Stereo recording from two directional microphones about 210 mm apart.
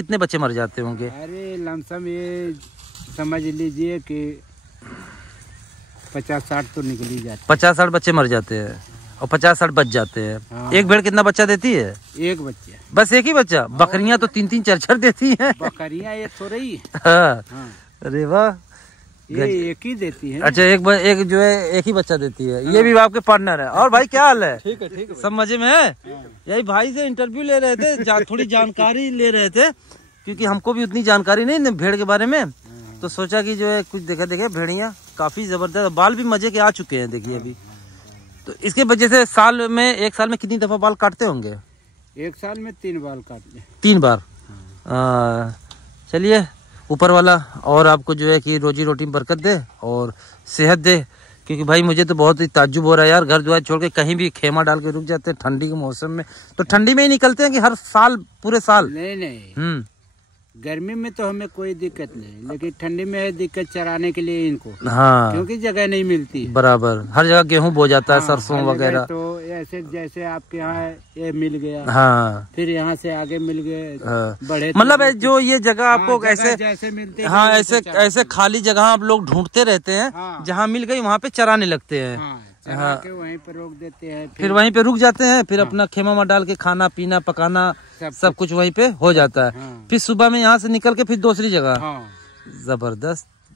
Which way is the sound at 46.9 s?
15° left (ahead or behind).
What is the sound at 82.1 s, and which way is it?
Speech, 50° left (ahead or behind).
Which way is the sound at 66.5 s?
15° left (ahead or behind).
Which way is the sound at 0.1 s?
Centre (ahead or behind).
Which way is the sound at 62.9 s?
45° left (ahead or behind).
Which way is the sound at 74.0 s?
15° left (ahead or behind).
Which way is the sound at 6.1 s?
5° left (ahead or behind).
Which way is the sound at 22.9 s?
Centre (ahead or behind).